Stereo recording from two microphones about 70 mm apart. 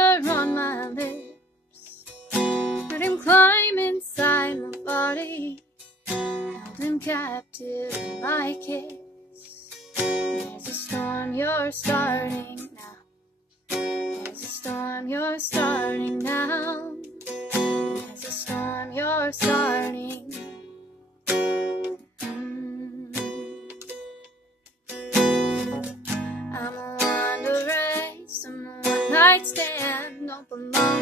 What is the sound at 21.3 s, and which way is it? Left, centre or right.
Music, centre.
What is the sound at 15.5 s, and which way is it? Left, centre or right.
Music, left.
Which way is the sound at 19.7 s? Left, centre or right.
Left.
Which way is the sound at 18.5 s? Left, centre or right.
Left.